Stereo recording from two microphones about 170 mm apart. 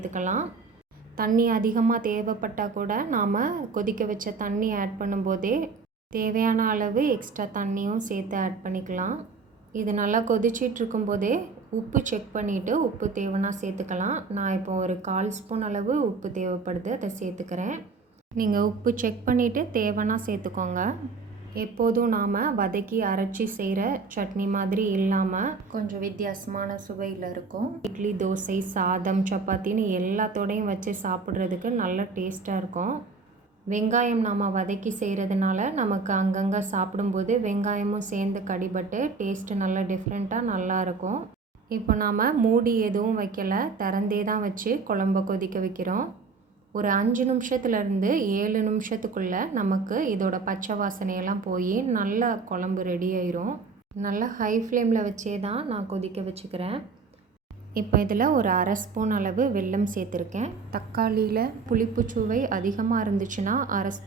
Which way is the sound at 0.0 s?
45° right (ahead or behind).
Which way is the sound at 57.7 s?
55° right (ahead or behind).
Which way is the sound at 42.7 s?
55° right (ahead or behind).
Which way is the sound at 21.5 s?
55° right (ahead or behind).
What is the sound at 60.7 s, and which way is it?
A woman's voice, 65° right (ahead or behind).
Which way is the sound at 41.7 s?
60° right (ahead or behind).